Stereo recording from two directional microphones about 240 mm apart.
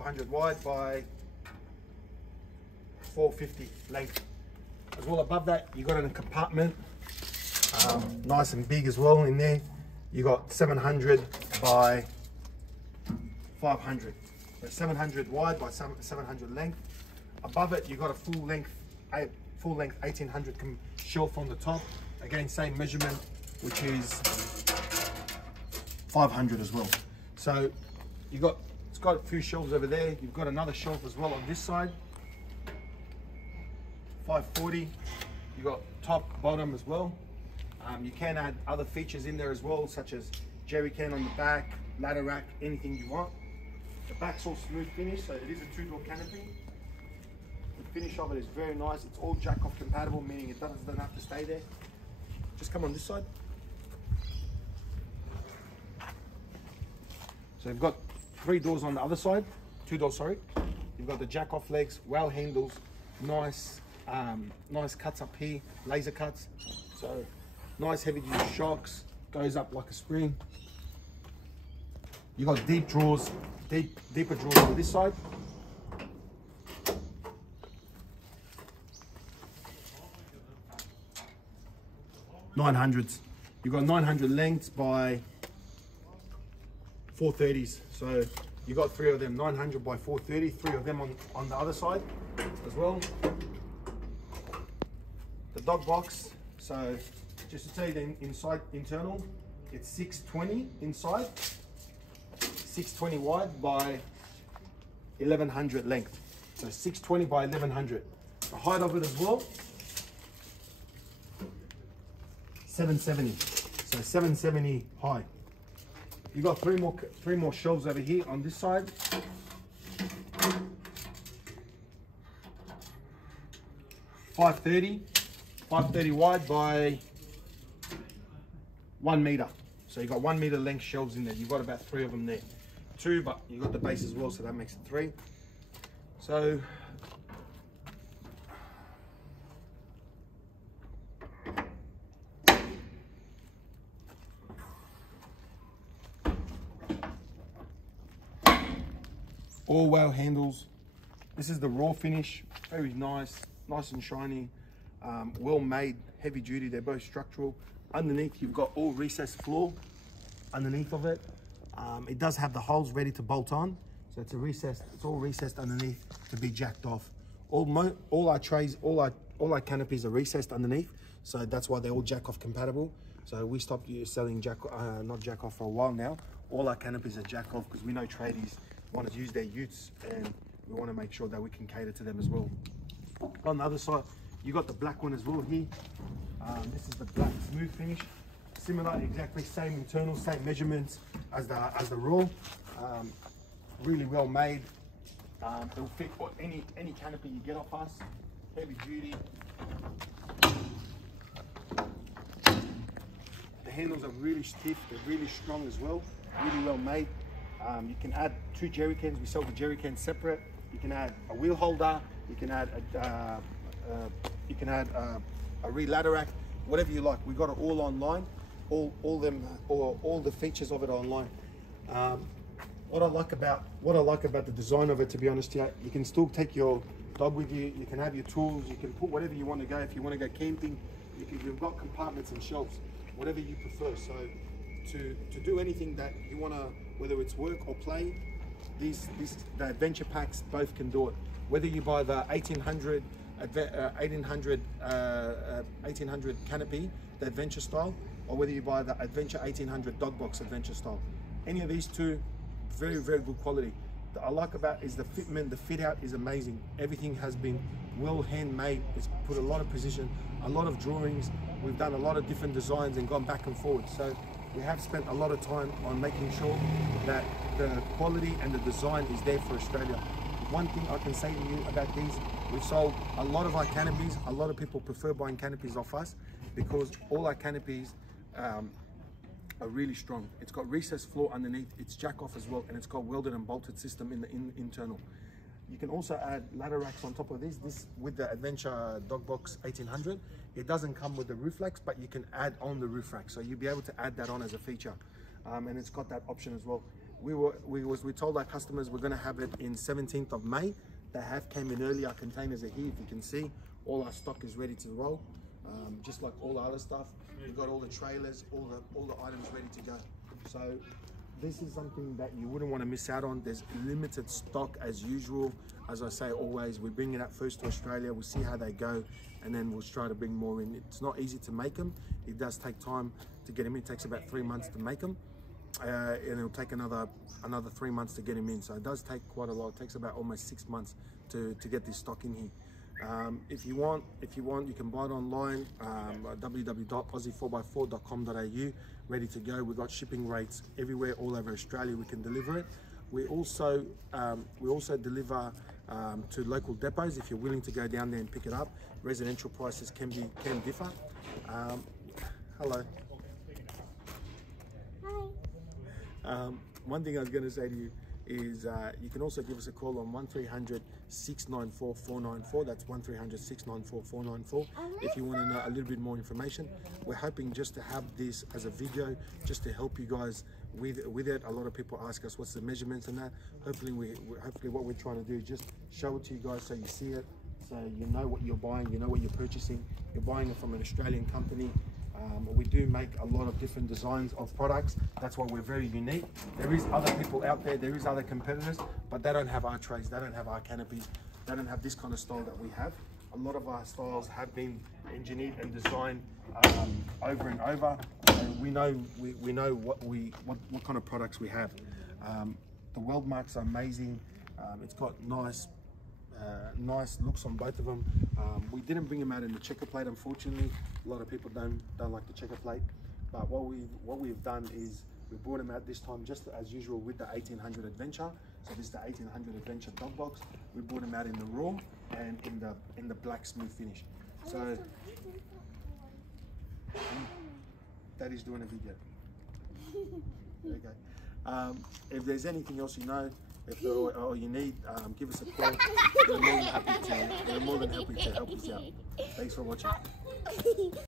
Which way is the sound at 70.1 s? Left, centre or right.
Centre.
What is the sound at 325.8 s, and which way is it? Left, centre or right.
Speech, centre.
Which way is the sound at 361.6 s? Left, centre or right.
Centre.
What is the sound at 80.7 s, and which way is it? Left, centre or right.
Tick-tock, centre.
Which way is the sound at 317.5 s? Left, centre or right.
Centre.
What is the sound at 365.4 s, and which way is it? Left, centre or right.
Speech, centre.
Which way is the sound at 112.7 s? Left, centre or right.
Centre.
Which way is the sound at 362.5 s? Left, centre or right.
Centre.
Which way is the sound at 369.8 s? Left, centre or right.
Centre.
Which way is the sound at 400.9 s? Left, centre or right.
Centre.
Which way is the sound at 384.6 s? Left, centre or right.
Centre.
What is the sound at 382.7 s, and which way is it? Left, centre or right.
Speech, right.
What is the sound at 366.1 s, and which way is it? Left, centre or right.
Speech, centre.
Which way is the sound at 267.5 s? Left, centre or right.
Centre.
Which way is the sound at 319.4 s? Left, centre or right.
Centre.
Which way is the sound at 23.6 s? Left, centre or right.
Centre.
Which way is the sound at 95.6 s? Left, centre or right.
Centre.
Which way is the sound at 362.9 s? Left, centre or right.
Centre.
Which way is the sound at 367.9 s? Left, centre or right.
Centre.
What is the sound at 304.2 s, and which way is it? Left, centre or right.
Speech, centre.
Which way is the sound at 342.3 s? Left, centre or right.
Centre.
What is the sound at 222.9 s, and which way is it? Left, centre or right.
A man's voice, right.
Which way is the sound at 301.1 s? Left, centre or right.
Centre.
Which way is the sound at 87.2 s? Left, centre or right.
Centre.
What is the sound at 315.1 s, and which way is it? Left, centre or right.
Speech, centre.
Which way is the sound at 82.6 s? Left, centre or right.
Centre.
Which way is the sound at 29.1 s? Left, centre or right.
Centre.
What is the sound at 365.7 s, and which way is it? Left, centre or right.
Speech, right.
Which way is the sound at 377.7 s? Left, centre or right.
Right.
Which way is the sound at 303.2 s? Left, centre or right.
Centre.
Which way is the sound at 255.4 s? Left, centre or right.
Centre.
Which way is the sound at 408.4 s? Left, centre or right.
Centre.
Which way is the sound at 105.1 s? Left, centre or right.
Centre.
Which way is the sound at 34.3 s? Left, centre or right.
Centre.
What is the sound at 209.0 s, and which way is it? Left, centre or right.
A man's voice, centre.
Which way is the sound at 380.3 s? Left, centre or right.
Right.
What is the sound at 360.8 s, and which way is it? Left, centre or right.
Speech, centre.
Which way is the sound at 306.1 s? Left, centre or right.
Left.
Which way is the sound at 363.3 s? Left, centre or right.
Centre.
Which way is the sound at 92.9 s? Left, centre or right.
Centre.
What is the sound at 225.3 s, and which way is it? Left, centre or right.
A man's voice, centre.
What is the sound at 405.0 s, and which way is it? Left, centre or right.
Speech, right.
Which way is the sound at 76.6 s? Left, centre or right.
Centre.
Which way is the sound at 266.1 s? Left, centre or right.
Right.